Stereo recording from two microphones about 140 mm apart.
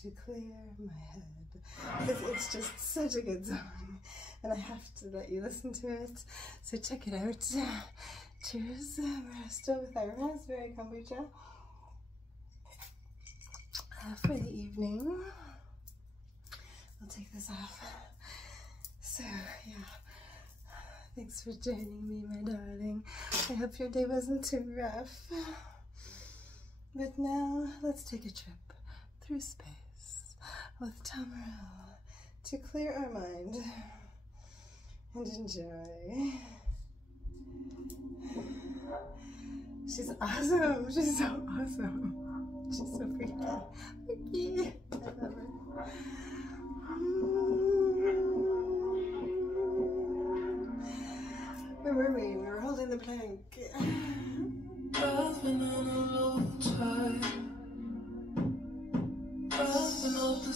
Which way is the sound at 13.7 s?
Centre (ahead or behind).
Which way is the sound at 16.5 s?
Centre (ahead or behind).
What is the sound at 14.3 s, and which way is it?
Speech, 10° left (ahead or behind).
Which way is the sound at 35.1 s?
5° right (ahead or behind).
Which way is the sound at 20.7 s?
5° right (ahead or behind).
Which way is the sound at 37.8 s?
10° right (ahead or behind).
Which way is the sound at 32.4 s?
5° right (ahead or behind).